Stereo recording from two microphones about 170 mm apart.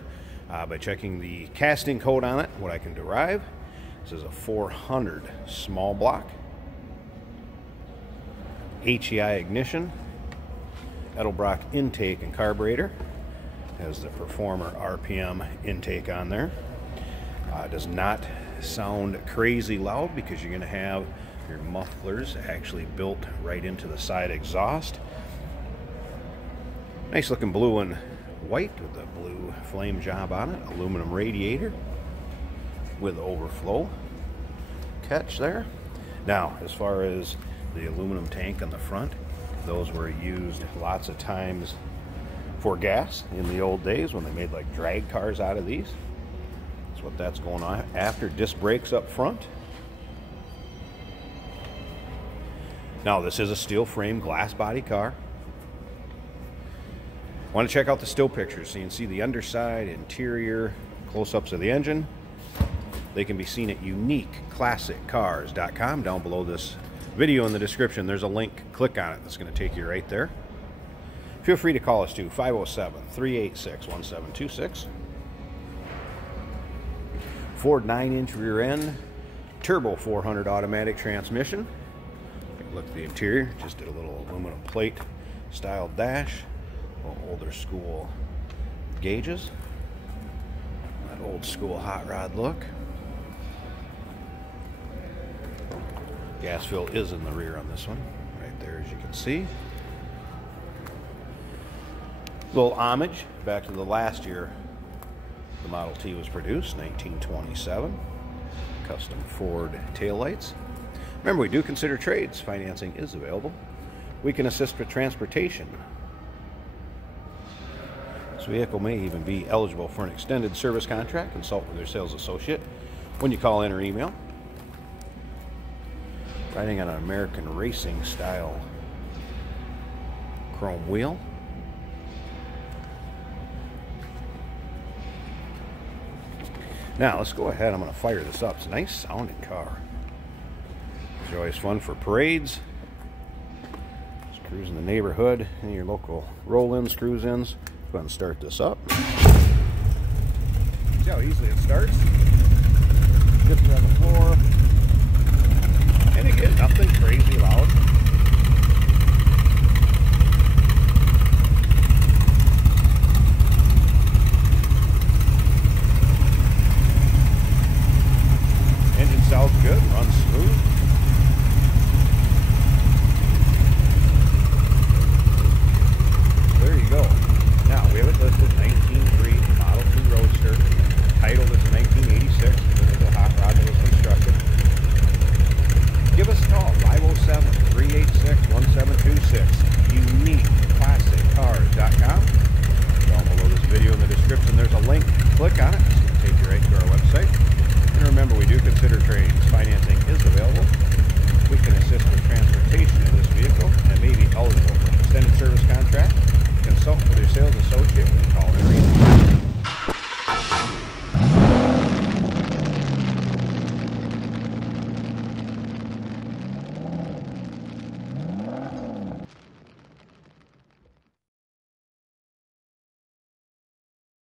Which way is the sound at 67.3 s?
5° right (ahead or behind).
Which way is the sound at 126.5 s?
10° right (ahead or behind).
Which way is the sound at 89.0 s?
5° left (ahead or behind).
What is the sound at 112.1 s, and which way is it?
Speech, centre (ahead or behind).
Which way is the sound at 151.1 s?
20° right (ahead or behind).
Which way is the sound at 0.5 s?
Centre (ahead or behind).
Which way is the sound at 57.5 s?
Centre (ahead or behind).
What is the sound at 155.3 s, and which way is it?
Vehicle, 10° right (ahead or behind).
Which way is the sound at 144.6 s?
10° right (ahead or behind).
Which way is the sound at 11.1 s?
10° left (ahead or behind).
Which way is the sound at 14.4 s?
5° right (ahead or behind).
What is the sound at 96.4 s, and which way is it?
Speech, 5° right (ahead or behind).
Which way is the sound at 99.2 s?
Centre (ahead or behind).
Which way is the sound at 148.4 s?
30° right (ahead or behind).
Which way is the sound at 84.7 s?
5° right (ahead or behind).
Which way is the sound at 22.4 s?
Centre (ahead or behind).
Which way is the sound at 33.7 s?
Centre (ahead or behind).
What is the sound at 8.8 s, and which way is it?
Speech, 5° left (ahead or behind).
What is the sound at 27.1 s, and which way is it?
Speech, centre (ahead or behind).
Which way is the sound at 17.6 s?
Centre (ahead or behind).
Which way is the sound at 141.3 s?
5° right (ahead or behind).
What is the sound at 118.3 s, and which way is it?
Speech, centre (ahead or behind).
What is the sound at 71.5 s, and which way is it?
Speech, 10° right (ahead or behind).